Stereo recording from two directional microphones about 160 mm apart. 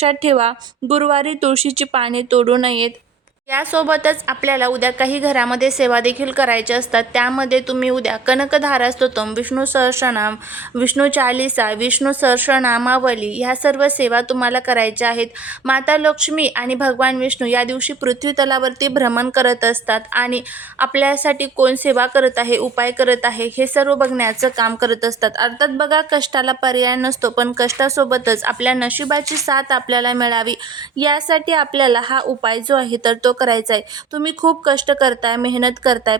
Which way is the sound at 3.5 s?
10° right (ahead or behind).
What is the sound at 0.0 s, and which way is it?
A woman's voice, 40° right (ahead or behind).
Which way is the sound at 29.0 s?
20° right (ahead or behind).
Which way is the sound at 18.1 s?
25° right (ahead or behind).